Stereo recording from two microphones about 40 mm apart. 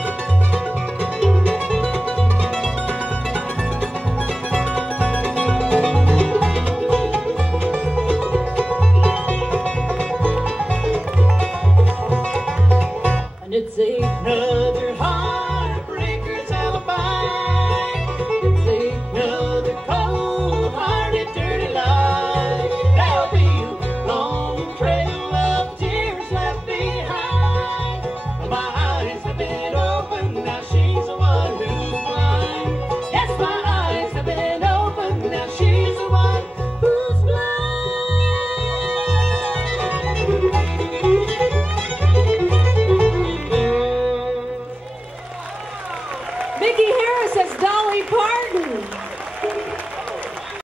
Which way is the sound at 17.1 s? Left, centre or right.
Right.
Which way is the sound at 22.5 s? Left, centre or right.
Right.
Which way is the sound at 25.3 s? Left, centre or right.
Centre.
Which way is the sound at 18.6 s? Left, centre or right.
Right.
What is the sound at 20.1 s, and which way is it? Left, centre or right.
Music, centre.